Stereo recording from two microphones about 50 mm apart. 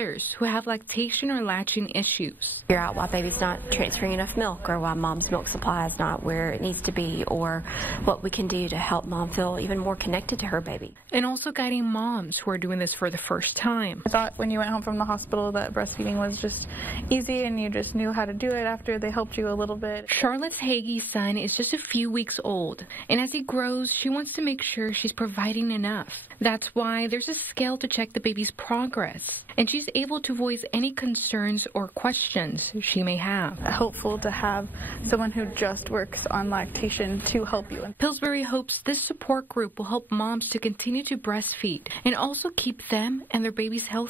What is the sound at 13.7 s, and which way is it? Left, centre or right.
Speech, left.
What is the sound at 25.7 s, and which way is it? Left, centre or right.
Speech, left.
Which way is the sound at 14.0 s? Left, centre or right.
Left.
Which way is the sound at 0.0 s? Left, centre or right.
Left.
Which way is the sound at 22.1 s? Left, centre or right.
Left.